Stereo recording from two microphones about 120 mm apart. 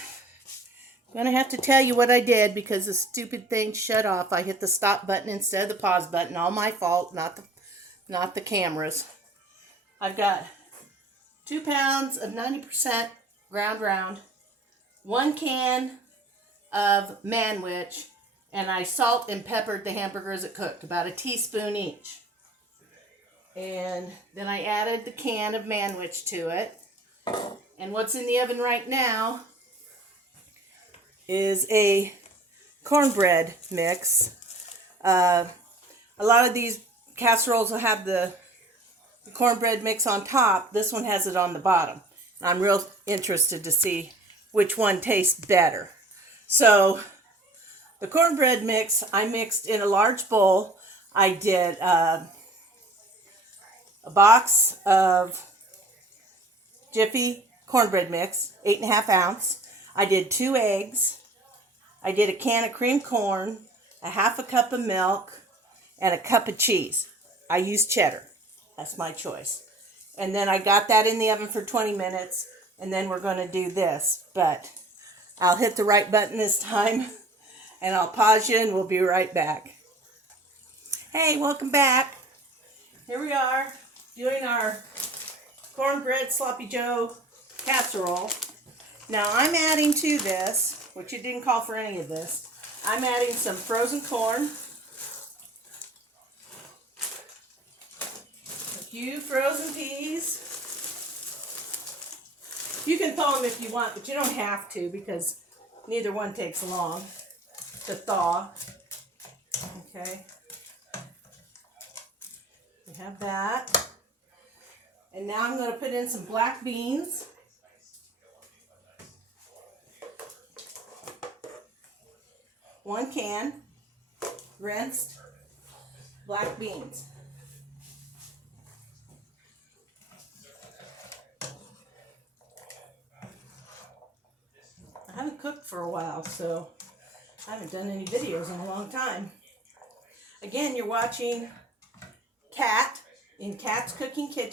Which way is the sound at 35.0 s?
25° right (ahead or behind).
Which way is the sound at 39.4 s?
30° right (ahead or behind).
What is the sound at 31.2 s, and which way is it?
Speech, 30° right (ahead or behind).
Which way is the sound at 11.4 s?
15° right (ahead or behind).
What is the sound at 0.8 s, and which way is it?
Speech, 20° right (ahead or behind).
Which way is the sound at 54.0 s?
25° right (ahead or behind).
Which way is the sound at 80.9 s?
25° right (ahead or behind).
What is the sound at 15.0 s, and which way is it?
A woman's voice, 15° right (ahead or behind).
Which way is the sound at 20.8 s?
20° right (ahead or behind).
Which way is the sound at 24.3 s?
20° right (ahead or behind).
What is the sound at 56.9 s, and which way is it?
Speech, 25° right (ahead or behind).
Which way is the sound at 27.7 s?
15° right (ahead or behind).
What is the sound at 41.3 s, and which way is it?
Speech, 25° right (ahead or behind).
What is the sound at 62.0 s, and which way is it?
Speech, 15° right (ahead or behind).